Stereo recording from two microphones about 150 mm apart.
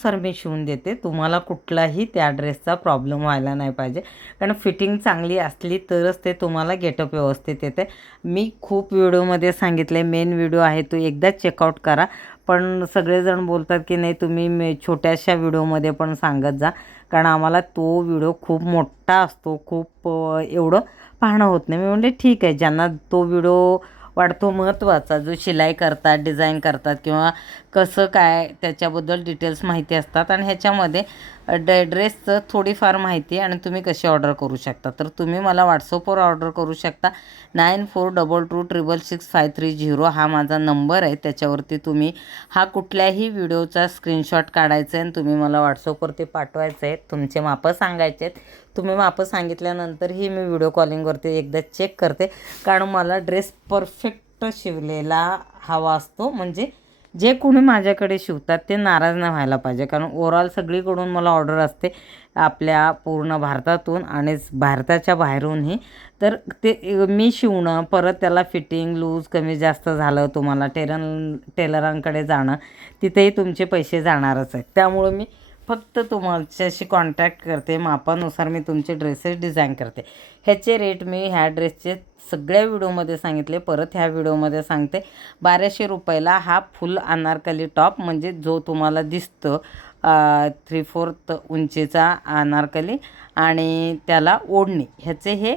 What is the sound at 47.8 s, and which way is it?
Speech, 20° right (ahead or behind).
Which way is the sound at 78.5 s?
10° right (ahead or behind).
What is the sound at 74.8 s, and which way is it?
Speech, 25° right (ahead or behind).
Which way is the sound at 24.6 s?
25° right (ahead or behind).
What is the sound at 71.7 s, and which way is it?
Speech, 5° left (ahead or behind).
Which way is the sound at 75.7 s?
15° right (ahead or behind).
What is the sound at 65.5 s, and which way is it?
Speech, centre (ahead or behind).